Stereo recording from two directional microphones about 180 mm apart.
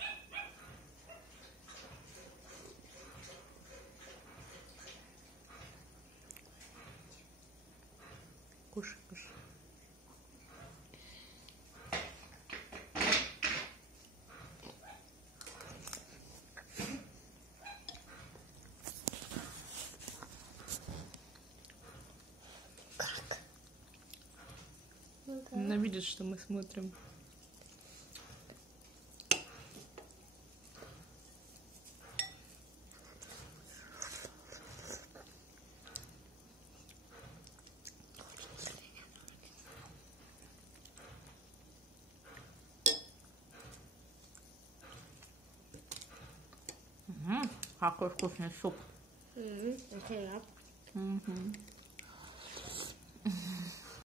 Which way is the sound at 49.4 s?
45° right (ahead or behind).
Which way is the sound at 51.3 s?
45° right (ahead or behind).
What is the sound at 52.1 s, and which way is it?
Dog, 30° right (ahead or behind).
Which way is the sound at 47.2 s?
10° right (ahead or behind).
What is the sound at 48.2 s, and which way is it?
Speech, 10° right (ahead or behind).